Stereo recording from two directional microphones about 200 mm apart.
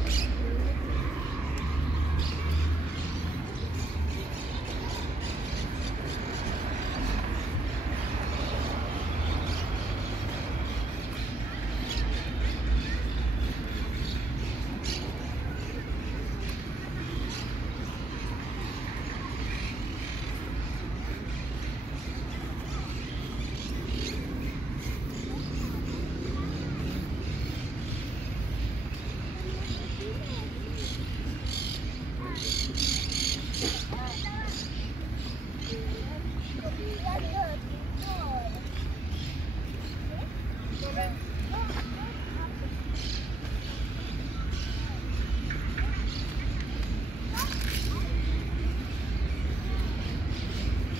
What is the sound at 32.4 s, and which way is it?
Bird, 55° left (ahead or behind).